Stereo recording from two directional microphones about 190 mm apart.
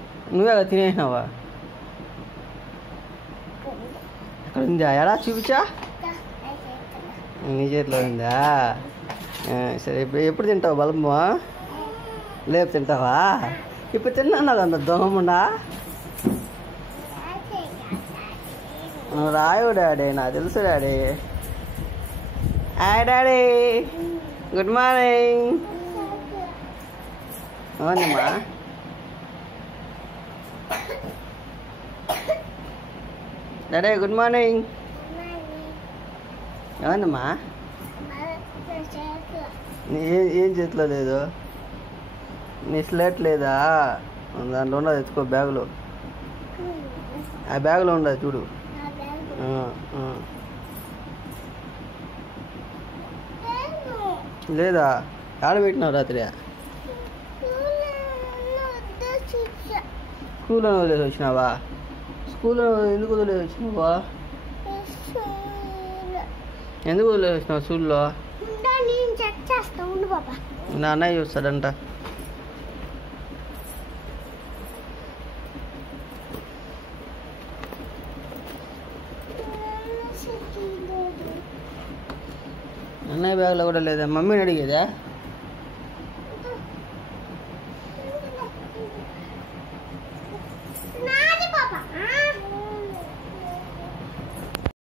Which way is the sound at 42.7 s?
10° left (ahead or behind).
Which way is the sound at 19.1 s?
10° left (ahead or behind).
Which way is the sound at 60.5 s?
10° left (ahead or behind).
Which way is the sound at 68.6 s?
20° right (ahead or behind).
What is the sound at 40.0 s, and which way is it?
Speech, centre (ahead or behind).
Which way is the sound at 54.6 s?
5° left (ahead or behind).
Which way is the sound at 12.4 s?
15° left (ahead or behind).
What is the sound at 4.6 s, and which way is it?
Speech, 5° left (ahead or behind).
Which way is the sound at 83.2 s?
20° left (ahead or behind).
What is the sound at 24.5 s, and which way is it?
Speech, 5° left (ahead or behind).